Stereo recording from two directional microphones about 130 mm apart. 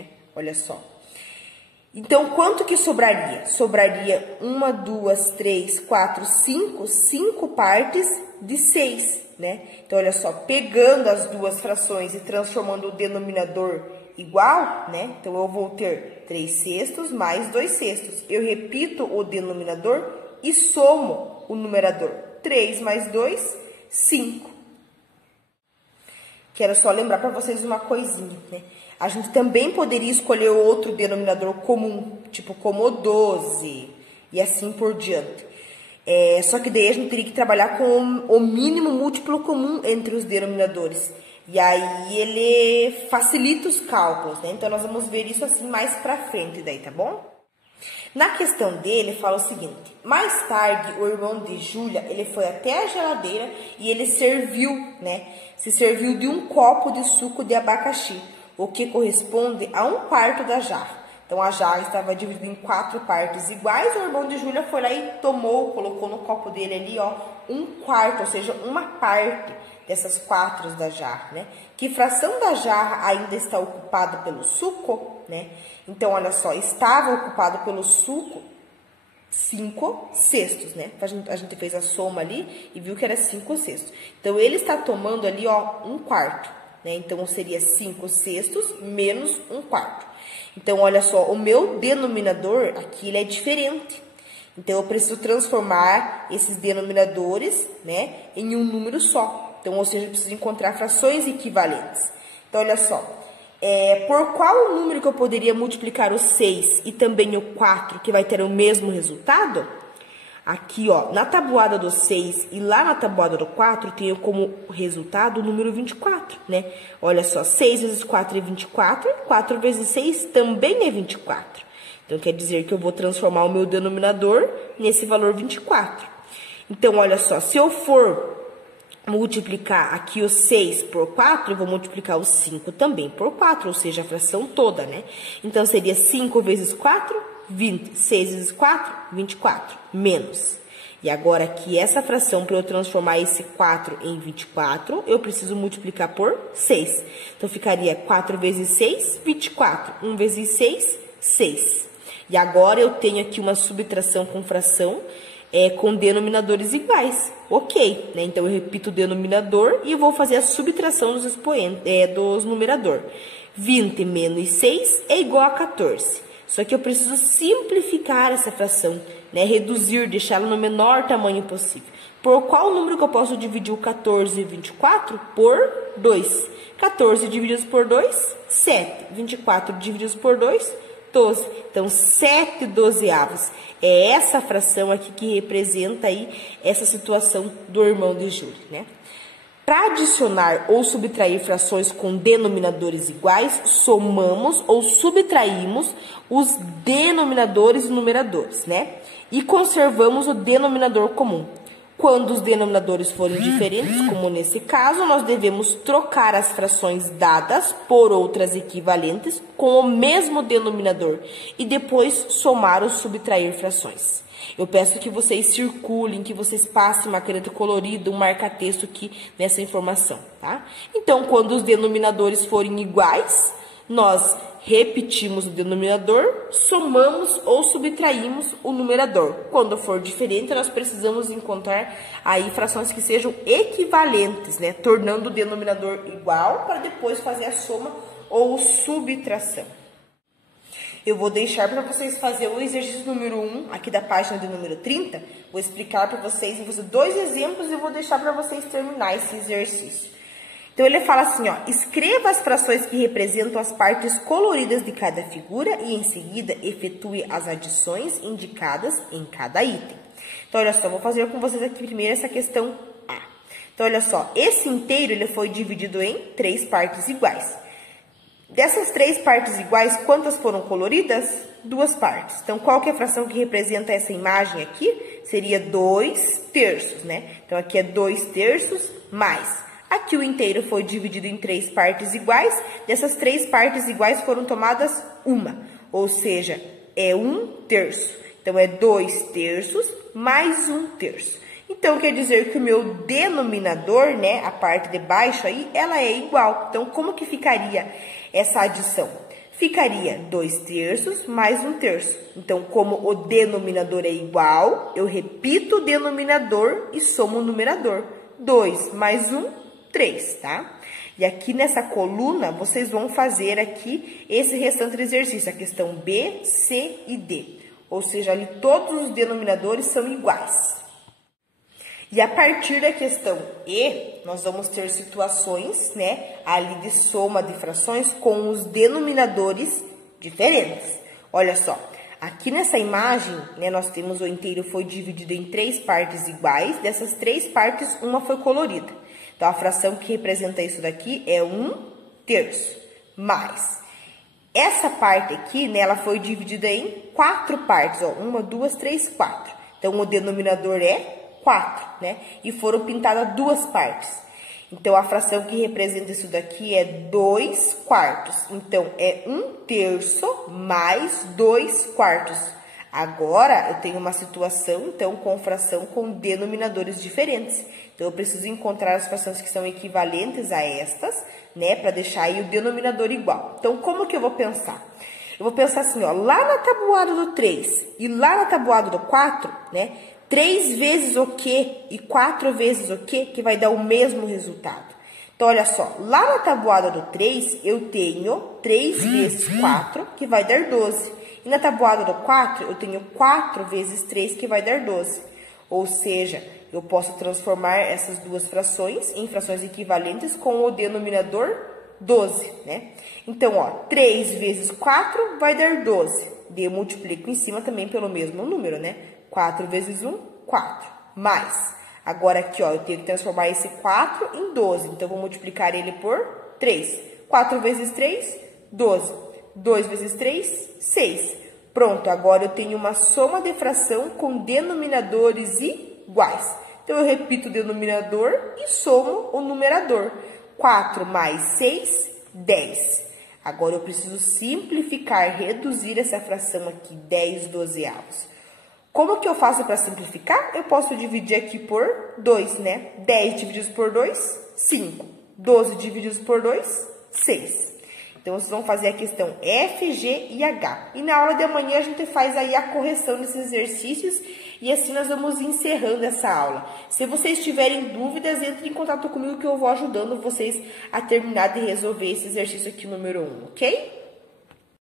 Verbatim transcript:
Olha só. Então, quanto que sobraria? Sobraria uma, duas, três, quatro, cinco, cinco partes de seis, né? Então, olha só, pegando as duas frações e transformando o denominador igual, né? Então, eu vou ter três sextos mais dois sextos. Eu repito o denominador e somo o numerador. três mais dois, cinco. Quero só lembrar para vocês uma coisinha, né? A gente também poderia escolher outro denominador comum, tipo como doze e assim por diante. É, só que daí a gente teria que trabalhar com o mínimo múltiplo comum entre os denominadores. E aí ele facilita os cálculos, né? Então, nós vamos ver isso assim mais pra frente daí, tá bom? Na questão dele, fala o seguinte: mais tarde, o irmão de Júlia, ele foi até a geladeira e ele serviu, né? Se serviu de um copo de suco de abacaxi, o que corresponde a um quarto da jarra. Então, a jarra estava dividida em quatro partes iguais, o irmão de Júlia foi lá e tomou, colocou no copo dele ali, ó, um quarto, ou seja, uma parte dessas quatro da jarra, né? Que fração da jarra ainda está ocupada pelo suco, né? Então, olha só, estava ocupado pelo suco cinco sextos, né? A gente, a gente fez a soma ali e viu que era cinco sextos. Então, ele está tomando ali, ó, um quarto, né? Então, seria cinco sextos menos um quarto. Então, olha só, o meu denominador aqui, ele é diferente. Então, eu preciso transformar esses denominadores, né, em um número só. Então, ou seja, eu preciso encontrar frações equivalentes. Então, olha só, é, por qual número que eu poderia multiplicar o seis e também o quatro, que vai ter o mesmo resultado? Aqui, ó, na tabuada do seis e lá na tabuada do quatro, eu tenho como resultado o número vinte e quatro, né? Olha só, seis vezes quatro é vinte e quatro, quatro vezes seis também é vinte e quatro. Então, quer dizer que eu vou transformar o meu denominador nesse valor vinte e quatro. Então, olha só, se eu for multiplicar aqui o seis por quatro, eu vou multiplicar o cinco também por quatro, ou seja, a fração toda, né? Então, seria cinco vezes quatro, vinte. seis vezes quatro, vinte e quatro, menos. E agora, aqui, essa fração, para eu transformar esse quatro em vinte e quatro, eu preciso multiplicar por seis. Então, ficaria quatro vezes seis, vinte e quatro. um vezes seis, seis. E agora, eu tenho aqui uma subtração com fração, É, com denominadores iguais, ok, né? Então, eu repito o denominador e eu vou fazer a subtração dos expoentes, é, dos numerador. vinte menos seis é igual a quatorze. Só que eu preciso simplificar essa fração, né? Reduzir, deixá-la no menor tamanho possível. Por qual número que eu posso dividir o quatorze e vinte e quatro? Por dois. quatorze dividido por dois, sete. vinte e quatro dividido por dois, doze. Então, sete dozeavos. É essa fração aqui que representa aí essa situação do irmão de Júlia, né? Para adicionar ou subtrair frações com denominadores iguais, somamos ou subtraímos os denominadores e numeradores, né? E conservamos o denominador comum. Quando os denominadores forem diferentes, como nesse caso, nós devemos trocar as frações dadas por outras equivalentes com o mesmo denominador e depois somar ou subtrair frações. Eu peço que vocês circulem, que vocês passem uma caneta colorida, um marca-texto aqui nessa informação, tá? Então, quando os denominadores forem iguais, nós repetimos o denominador, somamos ou subtraímos o numerador. Quando for diferente, nós precisamos encontrar aí frações que sejam equivalentes, né? Tornando o denominador igual para depois fazer a soma ou subtração. Eu vou deixar para vocês fazerem o exercício número um, aqui da página do número trinta. Vou explicar para vocês, vou fazer dois exemplos e vou deixar para vocês terminar esse exercício. Então, ele fala assim, ó, escreva as frações que representam as partes coloridas de cada figura e, em seguida, efetue as adições indicadas em cada item. Então, olha só, vou fazer com vocês aqui primeiro essa questão A. Então, olha só, esse inteiro, ele foi dividido em três partes iguais. Dessas três partes iguais, quantas foram coloridas? Duas partes. Então, qual que é a fração que representa essa imagem aqui? Seria dois terços, né? Então, aqui é dois terços mais. Aqui o inteiro foi dividido em três partes iguais. Dessas três partes iguais foram tomadas uma. Ou seja, é um terço. Então, é dois terços mais um terço. Então, quer dizer que o meu denominador, né, a parte de baixo aí, ela é igual. Então, como que ficaria essa adição? Ficaria dois terços mais um terço. Então, como o denominador é igual, eu repito o denominador e somo o numerador. dois mais um, três, tá? E aqui nessa coluna, vocês vão fazer aqui esse restante do exercício, a questão B, C e D. Ou seja, ali todos os denominadores são iguais. E a partir da questão E, nós vamos ter situações, né, ali de soma de frações com os denominadores diferentes. Olha só, aqui nessa imagem, né, nós temos o inteiro foi dividido em três partes iguais. Dessas três partes, uma foi colorida. Então, a fração que representa isso daqui é um terço. Mais, essa parte aqui, né, ela foi dividida em quatro partes, ó, uma, duas, três, quatro. Então, o denominador é quatro, né? E foram pintadas duas partes. Então, a fração que representa isso daqui é dois quartos. Então, é um terço mais dois quartos. Agora, eu tenho uma situação, então, com fração com denominadores diferentes. Então, eu preciso encontrar as frações que são equivalentes a estas, né? Para deixar aí o denominador igual. Então, como que eu vou pensar? Eu vou pensar assim, ó, lá na tabuada do três e lá na tabuada do quatro, né? três vezes o quê e quatro vezes o quê que vai dar o mesmo resultado. Então, olha só, lá na tabuada do três, eu tenho três vezes quatro, que vai dar doze. E na tabuada do quatro, eu tenho quatro vezes três, que vai dar doze. Ou seja, eu posso transformar essas duas frações em frações equivalentes com o denominador doze, né? Então, ó, três vezes quatro vai dar doze. Daí eu multiplico em cima também pelo mesmo número, né? quatro vezes um, quatro. Mais. Agora aqui, ó, eu tenho que transformar esse quatro em doze. Então, eu vou multiplicar ele por três. quatro vezes três, doze. dois vezes três, seis. Pronto, agora eu tenho uma soma de fração com denominadores iguais. Então, eu repito o denominador e somo o numerador. quatro mais seis, dez. Agora, eu preciso simplificar, reduzir essa fração aqui, dez dozeavos. Como que eu faço para simplificar? Eu posso dividir aqui por dois, né? dez divididos por dois, cinco. doze divididos por dois, seis. Então, vocês vão fazer a questão F, G e H. E na aula de amanhã a gente faz aí a correção desses exercícios e assim nós vamos encerrando essa aula. Se vocês tiverem dúvidas, entre em contato comigo que eu vou ajudando vocês a terminar de resolver esse exercício aqui número um, ok?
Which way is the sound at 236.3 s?
40° right (ahead or behind).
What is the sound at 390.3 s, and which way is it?
A man's voice, 20° right (ahead or behind).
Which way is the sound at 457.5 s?
45° right (ahead or behind).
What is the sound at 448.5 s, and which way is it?
A woman's voice, 20° right (ahead or behind).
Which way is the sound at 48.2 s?
35° right (ahead or behind).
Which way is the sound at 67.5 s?
45° right (ahead or behind).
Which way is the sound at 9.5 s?
30° right (ahead or behind).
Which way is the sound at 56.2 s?
40° right (ahead or behind).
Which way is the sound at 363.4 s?
25° right (ahead or behind).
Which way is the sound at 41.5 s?
40° right (ahead or behind).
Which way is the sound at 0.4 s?
30° right (ahead or behind).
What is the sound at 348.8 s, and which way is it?
A woman's voice, 20° right (ahead or behind).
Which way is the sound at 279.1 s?
15° right (ahead or behind).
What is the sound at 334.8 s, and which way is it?
A woman's voice, 25° right (ahead or behind).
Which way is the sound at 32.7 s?
35° right (ahead or behind).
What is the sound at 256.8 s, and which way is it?
A woman's voice, 30° right (ahead or behind).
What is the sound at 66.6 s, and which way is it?
A woman's voice, 20° right (ahead or behind).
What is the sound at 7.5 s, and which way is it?
A man's voice, 35° right (ahead or behind).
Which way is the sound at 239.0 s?
10° right (ahead or behind).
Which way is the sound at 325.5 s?
25° right (ahead or behind).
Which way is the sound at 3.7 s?
35° right (ahead or behind).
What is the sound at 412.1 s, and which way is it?
A woman's voice, 25° right (ahead or behind).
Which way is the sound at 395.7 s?
25° right (ahead or behind).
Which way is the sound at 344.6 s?
20° right (ahead or behind).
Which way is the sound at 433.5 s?
25° right (ahead or behind).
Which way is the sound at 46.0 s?
25° right (ahead or behind).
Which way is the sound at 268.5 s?
25° right (ahead or behind).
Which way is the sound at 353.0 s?
20° right (ahead or behind).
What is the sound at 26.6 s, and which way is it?
A woman's voice, 25° right (ahead or behind).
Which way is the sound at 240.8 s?
30° right (ahead or behind).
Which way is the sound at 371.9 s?
20° right (ahead or behind).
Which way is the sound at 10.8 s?
20° right (ahead or behind).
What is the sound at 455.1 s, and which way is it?
A woman's voice, 40° right (ahead or behind).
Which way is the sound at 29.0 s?
30° right (ahead or behind).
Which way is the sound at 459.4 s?
40° right (ahead or behind).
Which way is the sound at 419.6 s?
20° right (ahead or behind).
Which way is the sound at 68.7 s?
25° right (ahead or behind).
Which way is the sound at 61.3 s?
25° right (ahead or behind).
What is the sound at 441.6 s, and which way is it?
A woman's voice, 20° right (ahead or behind).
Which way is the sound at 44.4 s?
40° right (ahead or behind).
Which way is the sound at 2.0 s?
30° right (ahead or behind).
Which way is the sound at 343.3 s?
20° right (ahead or behind).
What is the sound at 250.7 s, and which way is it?
A woman's voice, 20° right (ahead or behind).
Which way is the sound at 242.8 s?
10° right (ahead or behind).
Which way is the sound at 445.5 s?
20° right (ahead or behind).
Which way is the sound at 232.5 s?
35° right (ahead or behind).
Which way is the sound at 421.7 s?
25° right (ahead or behind).